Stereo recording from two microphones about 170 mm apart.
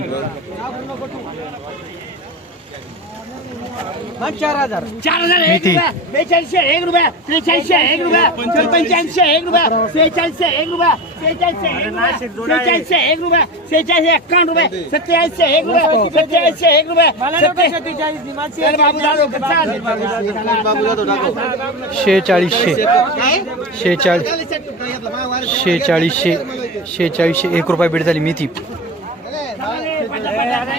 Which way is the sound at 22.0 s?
5° left (ahead or behind).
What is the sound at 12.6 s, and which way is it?
Speech, 75° left (ahead or behind).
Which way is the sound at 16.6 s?
75° left (ahead or behind).